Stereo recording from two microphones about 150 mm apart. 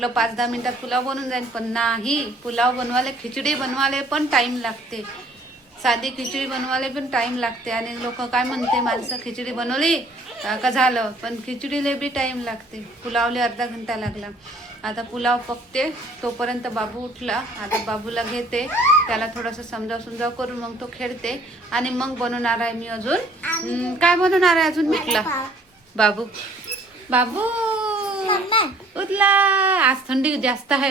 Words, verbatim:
पाच दहा मिनिटात पुलाव बनून जाईल, पण नाही, पुलाव बनवायला खिचडी बनवायला पण टाइम लागते, साधी खिचडी बनवायला पण टाइम लागते. आणि लोक काय म्हणते, माणसं खिचडी बनवली का झालं, पण खिचडीला बी टाइम लागते. पुलावले अर्धा घंटा लागला. आता पुलाव पकते तोपर्यंत बाबू उठला. आता बाबूला घेते, त्याला थोडंसं समजाव समजाव करून मग तो खेळते आणि मग बनवणार आहे मी अजून काय बनवणार आहे अजून म्हटलं बाबू बाबू उठला. आज थंडी जास्त आहे.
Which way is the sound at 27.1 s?
10° right (ahead or behind).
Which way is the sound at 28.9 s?
10° right (ahead or behind).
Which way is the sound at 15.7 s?
5° left (ahead or behind).